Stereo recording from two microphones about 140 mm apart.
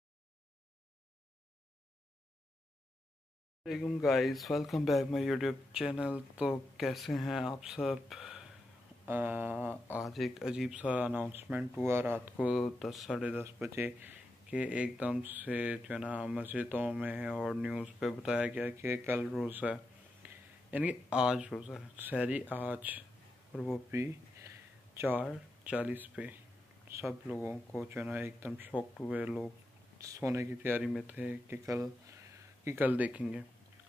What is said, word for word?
वालेकुम guys, welcome back my YouTube channel. तो कैसे हैं आप सब? आ, आज एक अजीब सा अनाउंसमेंट हुआ रात को दस साढ़े दस बजे के एकदम से जो है ना मस्जिदों में और न्यूज़ पे बताया गया कि कल रोज़ा है, यानी आज रोज़ा है, सहरी आज, और वो भी चार चालीस पे। सब लोगों को जो है ना एकदम शॉक्ड हुए, लोग सोने की तैयारी में थे कि कल कि कल देखेंगे।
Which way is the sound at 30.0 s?
25° right (ahead or behind).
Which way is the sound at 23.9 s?
20° right (ahead or behind).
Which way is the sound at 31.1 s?
10° right (ahead or behind).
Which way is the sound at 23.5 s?
Centre (ahead or behind).